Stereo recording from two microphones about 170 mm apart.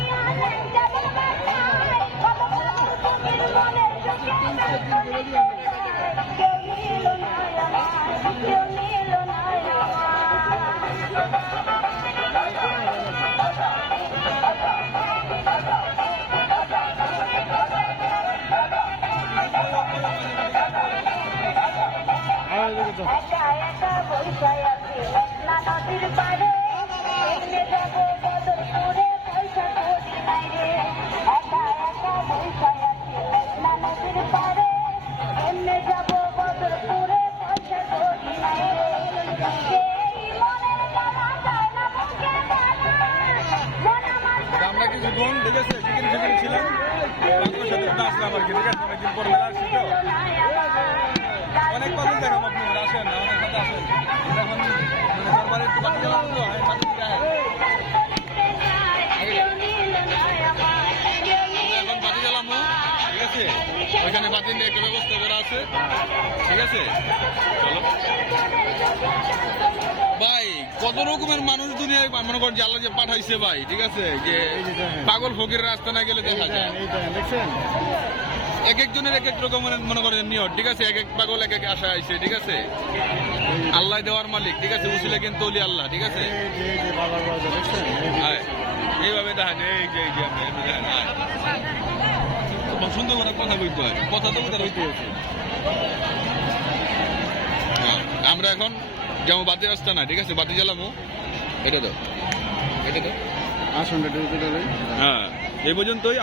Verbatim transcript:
একা একা বৈশায় আছি মেঘনা নদীর পাড়ে এনে যাবো বদরপুরে পয়সা করি নাই রে একা একা বৈশায় আছি মেঘনা নদীর পাড়ে এনে যাবো বদরপুরে পয়সা করি নাই রে এই মনের জ্বালা যায় না বুকে জ্বালা মন আমার আমরা কিছু কোন দেখেছে চিকেন চিকেন ছিলাম বাংলার সাথে আসলাম আর কি ঠিক আছে অনেকদিন পর মেলা আসছি তো অনেক কথা দেখাম আপনি আসেন আমাদের সাথে আসেন এখন দরবারে একটু বাকি গেলাম তো আমি বাকি যাই এখন বাকি গেলাম ঠিক আছে ওইখানে বাকি নিয়ে একটা ব্যবস্থা করা আছে ঠিক আছে চলো ভাই কত রকমের মানুষ দুনিয়ায় মনে করেন যে আল্লাহ যে পাঠাইছে ভাই ঠিক আছে যে পাগল ফকির রাস্তা না গেলে দেখা যায় দেখছেন এক একজনের এক এক রকমের মনে করেন নিয়ত ঠিক আছে এক এক পাগল এক এক আশা আইছে ঠিক আছে আল্লাহ দেওয়ার মালিক ঠিক আছে উসিলা কিন্তু ওলি আল্লাহ ঠিক আছে এইভাবে দেখেন এই যে এই যে আপনি সুন্দর করে কথা বলতে হয় কথা তো তার হইতে হচ্ছে আমরা এখন যেমন বাতি রাস্তা না ঠিক আছে বাতি জ্বালামো এটা তো এটা তো আসুন হ্যাঁ এই পর্যন্তই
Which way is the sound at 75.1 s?
35° left (ahead or behind).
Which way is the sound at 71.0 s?
60° left (ahead or behind).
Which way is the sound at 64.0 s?
45° left (ahead or behind).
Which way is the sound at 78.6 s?
45° left (ahead or behind).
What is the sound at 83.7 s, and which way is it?
A man's voice, 30° left (ahead or behind).